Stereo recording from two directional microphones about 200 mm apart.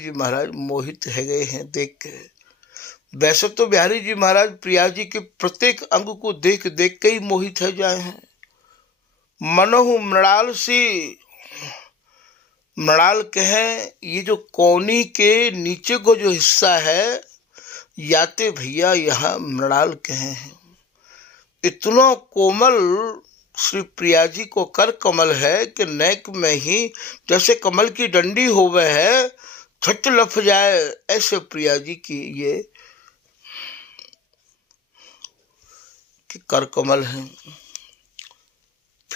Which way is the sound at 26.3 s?
10° left (ahead or behind).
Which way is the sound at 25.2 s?
45° left (ahead or behind).